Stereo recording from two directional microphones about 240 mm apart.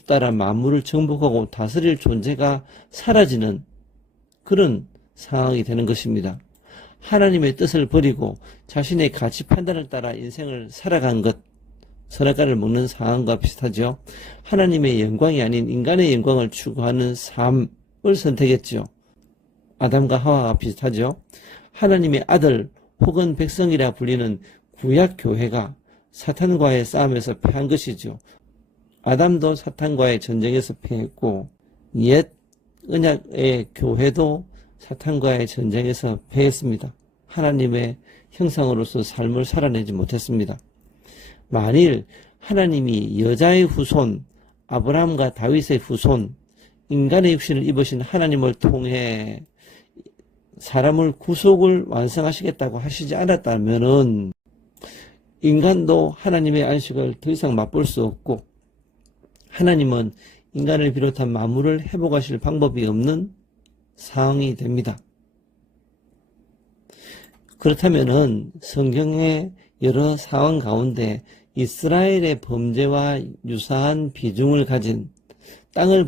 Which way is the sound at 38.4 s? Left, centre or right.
Left.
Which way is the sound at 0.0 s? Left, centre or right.
Left.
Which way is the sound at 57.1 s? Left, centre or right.
Left.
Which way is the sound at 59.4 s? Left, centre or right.
Left.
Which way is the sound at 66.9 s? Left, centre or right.
Left.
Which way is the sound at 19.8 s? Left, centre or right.
Left.